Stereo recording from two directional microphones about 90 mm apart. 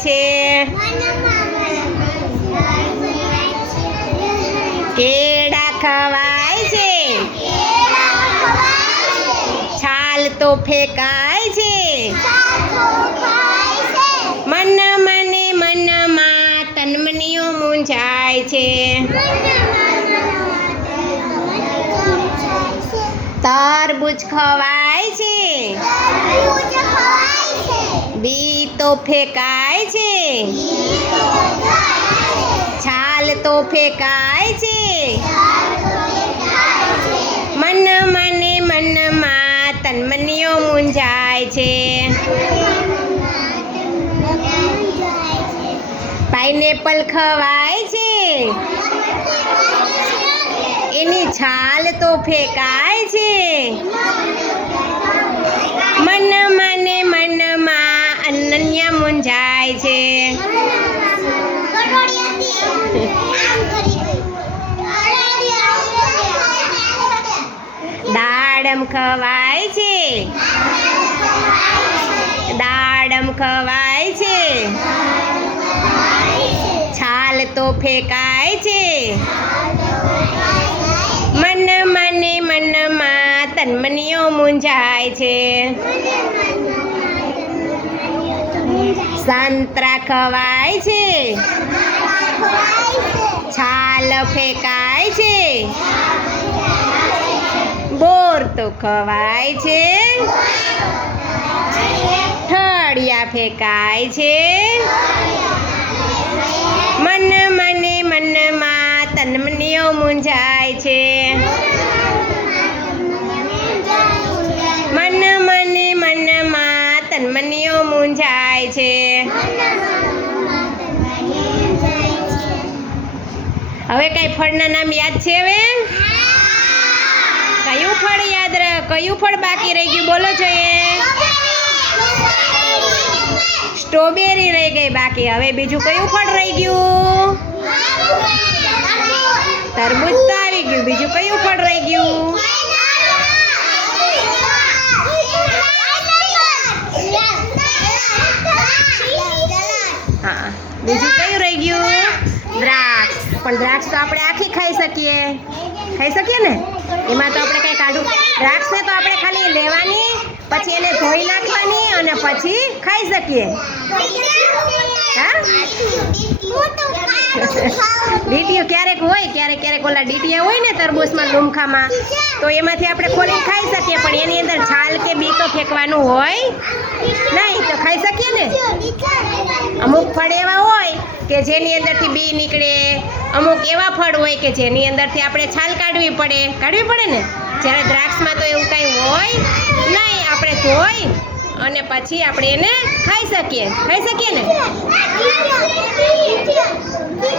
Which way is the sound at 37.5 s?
30° right (ahead or behind).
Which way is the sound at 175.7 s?
Centre (ahead or behind).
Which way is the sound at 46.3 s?
30° right (ahead or behind).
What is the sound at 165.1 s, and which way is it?
A child's voice, 30° right (ahead or behind).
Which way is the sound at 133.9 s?
25° right (ahead or behind).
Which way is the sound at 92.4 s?
35° right (ahead or behind).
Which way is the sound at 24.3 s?
30° right (ahead or behind).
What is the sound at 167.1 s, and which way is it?
A child's voice, 25° right (ahead or behind).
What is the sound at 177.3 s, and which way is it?
A woman's voice, 30° right (ahead or behind).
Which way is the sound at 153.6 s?
35° right (ahead or behind).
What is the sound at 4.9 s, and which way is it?
Child singing, 25° right (ahead or behind).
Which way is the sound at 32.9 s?
25° right (ahead or behind).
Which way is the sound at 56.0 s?
20° right (ahead or behind).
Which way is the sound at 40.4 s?
5° right (ahead or behind).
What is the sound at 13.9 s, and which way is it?
Child singing, 25° right (ahead or behind).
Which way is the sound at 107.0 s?
20° right (ahead or behind).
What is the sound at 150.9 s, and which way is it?
A child's voice, 5° right (ahead or behind).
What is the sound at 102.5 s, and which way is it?
A child's voice, 45° right (ahead or behind).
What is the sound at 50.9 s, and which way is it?
A woman's voice, 35° right (ahead or behind).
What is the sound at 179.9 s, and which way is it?
A woman's voice, 35° right (ahead or behind).